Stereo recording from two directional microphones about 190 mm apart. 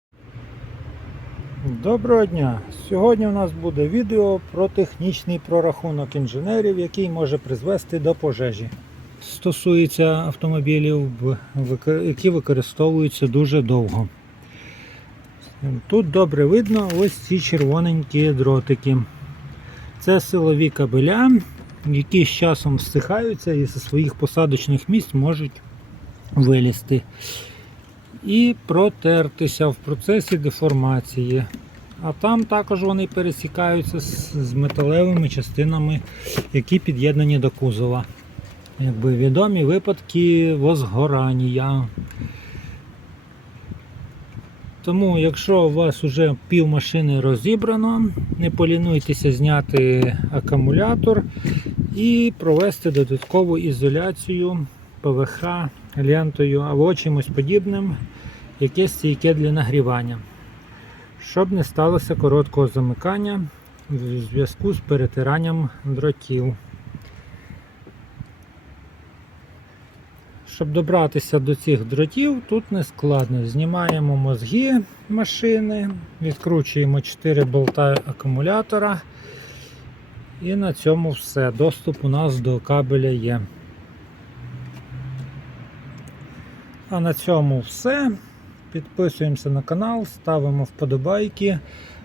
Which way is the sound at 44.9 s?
30° right (ahead or behind).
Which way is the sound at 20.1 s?
20° right (ahead or behind).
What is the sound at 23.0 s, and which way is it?
Speech, 15° right (ahead or behind).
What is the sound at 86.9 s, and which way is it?
Speech, 20° right (ahead or behind).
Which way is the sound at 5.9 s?
10° right (ahead or behind).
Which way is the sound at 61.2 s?
20° right (ahead or behind).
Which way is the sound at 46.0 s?
35° right (ahead or behind).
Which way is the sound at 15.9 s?
15° right (ahead or behind).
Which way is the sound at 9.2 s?
30° right (ahead or behind).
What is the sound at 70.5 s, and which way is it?
Speech, 25° right (ahead or behind).